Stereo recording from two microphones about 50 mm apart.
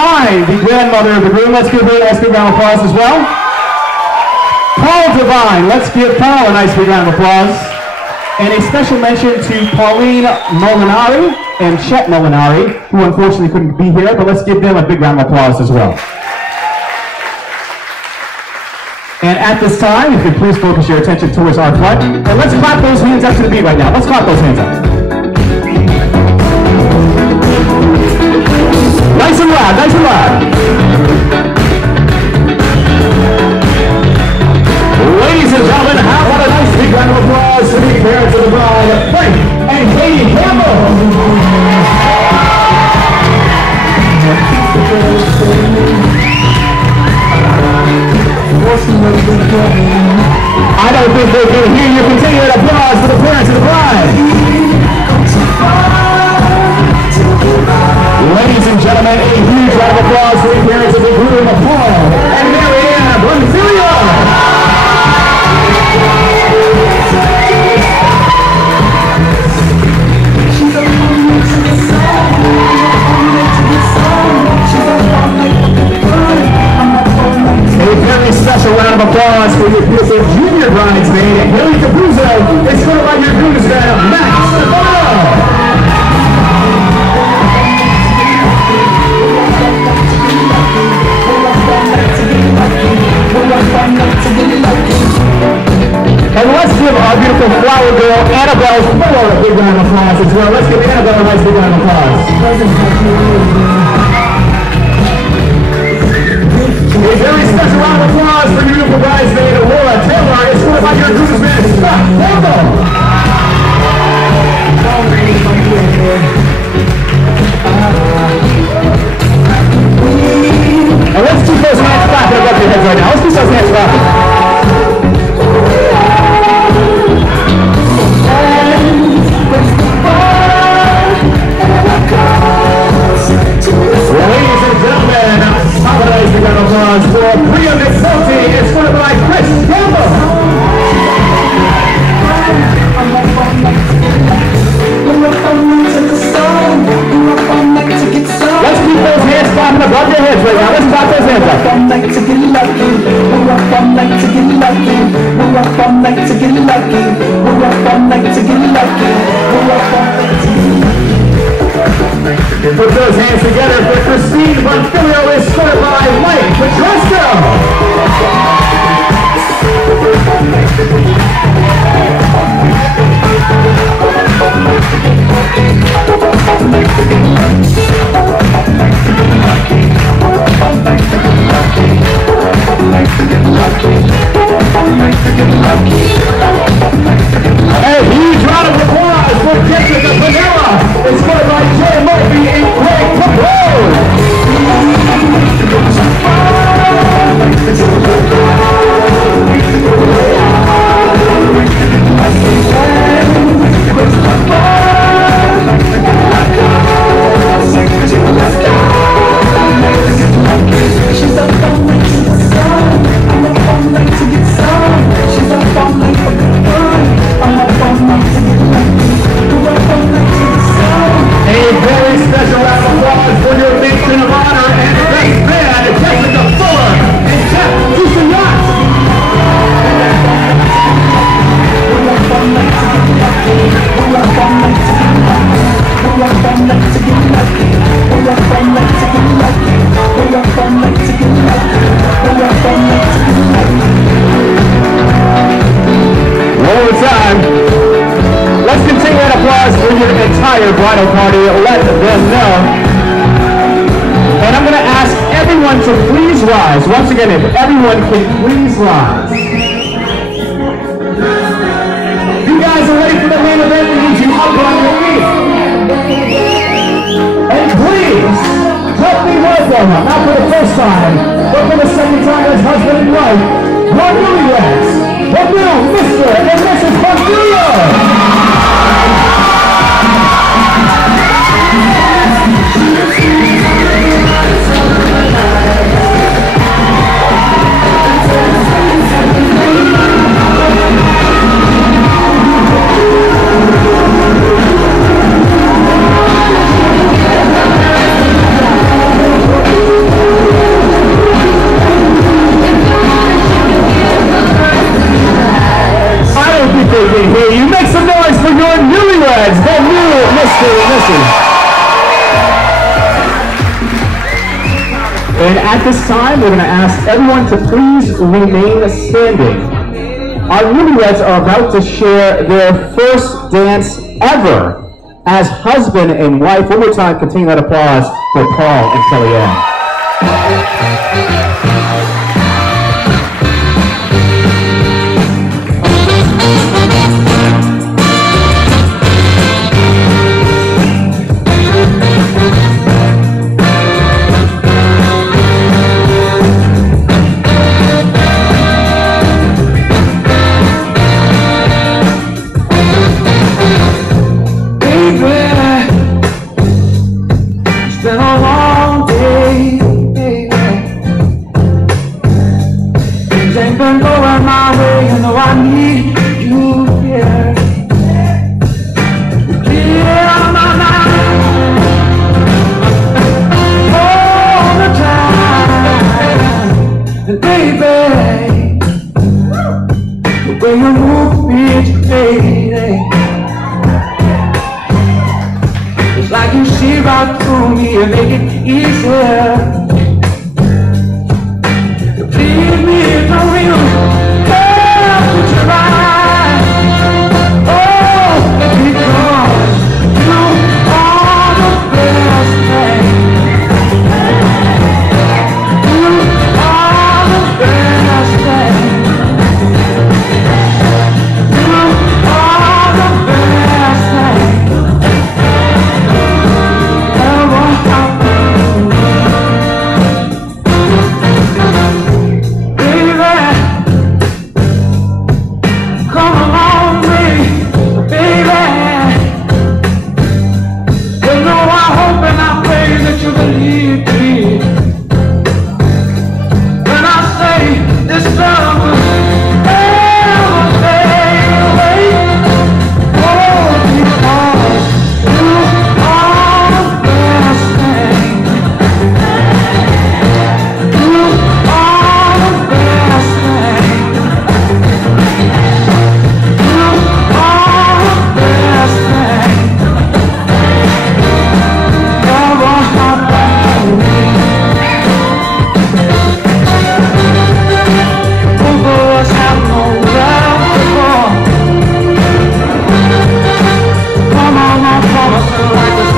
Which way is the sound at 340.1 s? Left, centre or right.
Left.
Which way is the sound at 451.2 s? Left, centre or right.
Left.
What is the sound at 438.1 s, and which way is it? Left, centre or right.
Music, left.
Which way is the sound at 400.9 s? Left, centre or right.
Left.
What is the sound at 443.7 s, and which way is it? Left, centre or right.
Music, left.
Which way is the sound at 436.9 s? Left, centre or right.
Left.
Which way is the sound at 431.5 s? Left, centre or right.
Left.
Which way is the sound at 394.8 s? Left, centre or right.
Left.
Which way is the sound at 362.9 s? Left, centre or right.
Left.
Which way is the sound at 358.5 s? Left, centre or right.
Centre.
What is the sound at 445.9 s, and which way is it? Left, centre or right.
Music, left.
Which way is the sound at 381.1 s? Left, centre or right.
Left.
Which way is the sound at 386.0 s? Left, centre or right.
Left.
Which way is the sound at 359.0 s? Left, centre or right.
Left.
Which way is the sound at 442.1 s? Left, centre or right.
Left.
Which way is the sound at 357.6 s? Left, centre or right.
Left.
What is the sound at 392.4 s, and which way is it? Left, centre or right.
Music, left.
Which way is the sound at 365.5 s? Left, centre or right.
Left.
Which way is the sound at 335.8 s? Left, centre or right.
Centre.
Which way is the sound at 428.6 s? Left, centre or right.
Left.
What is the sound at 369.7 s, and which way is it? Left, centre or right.
Music, left.